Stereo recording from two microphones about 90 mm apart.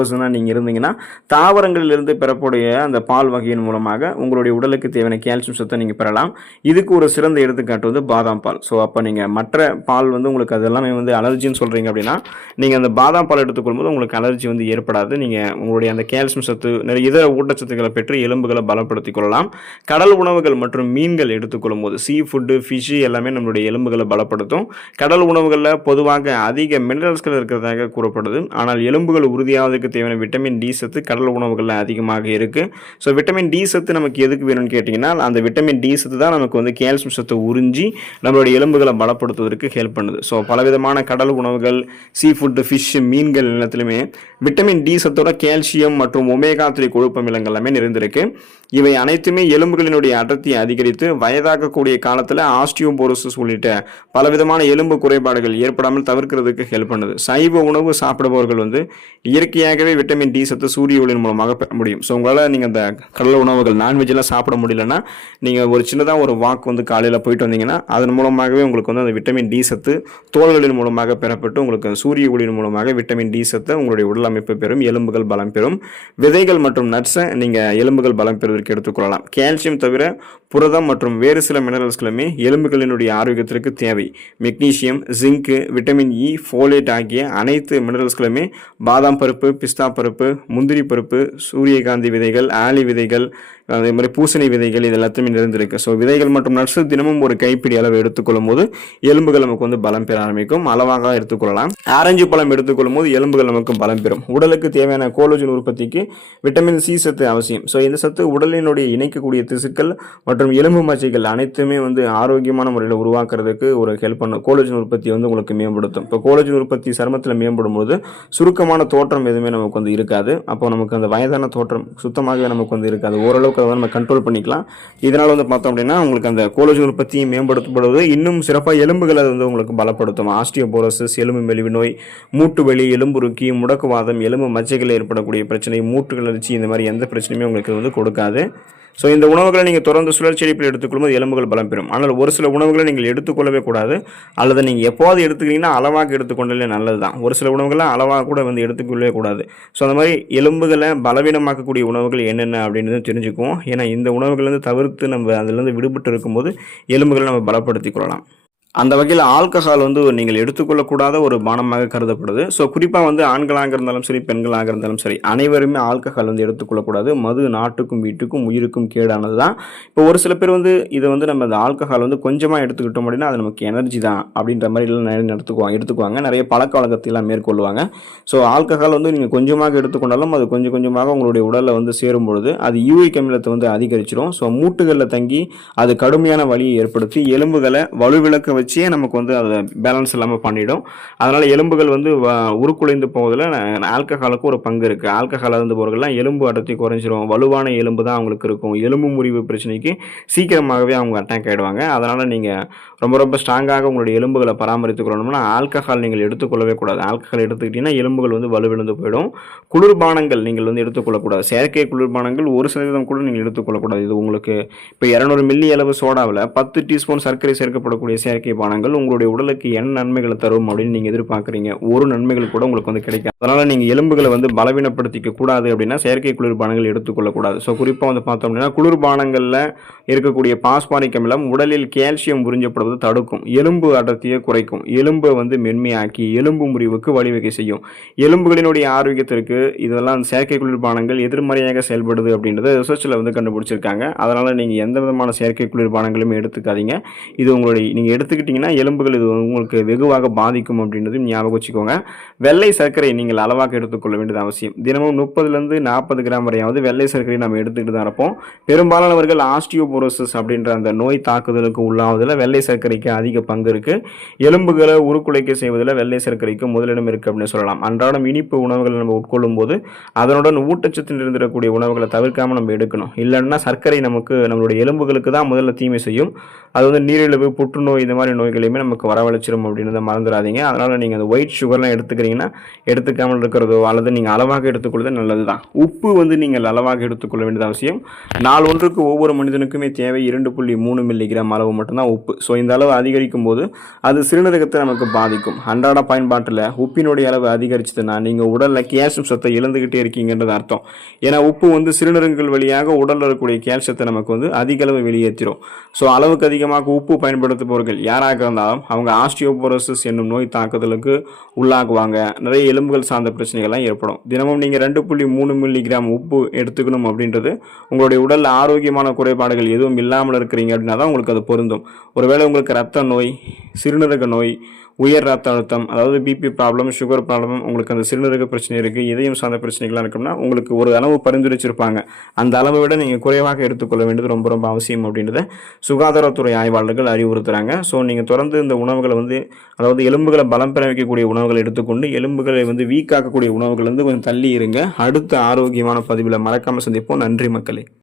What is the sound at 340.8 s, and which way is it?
A man's voice, 20° left (ahead or behind).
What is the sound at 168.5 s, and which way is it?
Speech, 45° left (ahead or behind).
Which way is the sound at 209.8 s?
20° left (ahead or behind).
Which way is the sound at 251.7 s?
40° left (ahead or behind).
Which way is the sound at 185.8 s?
60° left (ahead or behind).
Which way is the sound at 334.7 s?
30° left (ahead or behind).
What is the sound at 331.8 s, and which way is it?
A man's voice, 45° left (ahead or behind).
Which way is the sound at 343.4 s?
85° left.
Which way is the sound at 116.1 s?
35° left (ahead or behind).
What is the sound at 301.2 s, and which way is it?
Speech, 45° left (ahead or behind).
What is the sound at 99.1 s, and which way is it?
A man's voice, 35° left (ahead or behind).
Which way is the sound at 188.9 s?
25° left (ahead or behind).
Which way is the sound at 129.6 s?
55° left (ahead or behind).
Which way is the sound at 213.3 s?
35° left (ahead or behind).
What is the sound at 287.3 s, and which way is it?
Speech, 20° left (ahead or behind).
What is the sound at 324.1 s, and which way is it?
A man's voice, 35° left (ahead or behind).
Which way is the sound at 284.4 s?
15° left (ahead or behind).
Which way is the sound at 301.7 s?
40° left (ahead or behind).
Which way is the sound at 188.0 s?
45° left (ahead or behind).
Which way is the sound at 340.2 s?
20° left (ahead or behind).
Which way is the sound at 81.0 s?
20° left (ahead or behind).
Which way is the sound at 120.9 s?
55° left (ahead or behind).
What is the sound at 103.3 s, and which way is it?
A man's voice, 25° left (ahead or behind).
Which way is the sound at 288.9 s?
10° left (ahead or behind).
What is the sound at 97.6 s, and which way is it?
Speech, 55° left (ahead or behind).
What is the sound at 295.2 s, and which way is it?
A man's voice, 35° left (ahead or behind).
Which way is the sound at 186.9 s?
35° left (ahead or behind).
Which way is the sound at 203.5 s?
20° left (ahead or behind).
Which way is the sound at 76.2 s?
55° left (ahead or behind).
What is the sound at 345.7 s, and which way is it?
A man's voice, 45° left (ahead or behind).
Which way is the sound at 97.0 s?
15° left (ahead or behind).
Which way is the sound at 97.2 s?
30° left (ahead or behind).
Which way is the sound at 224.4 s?
20° left (ahead or behind).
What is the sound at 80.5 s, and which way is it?
A man's voice, 30° left (ahead or behind).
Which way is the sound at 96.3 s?
25° left (ahead or behind).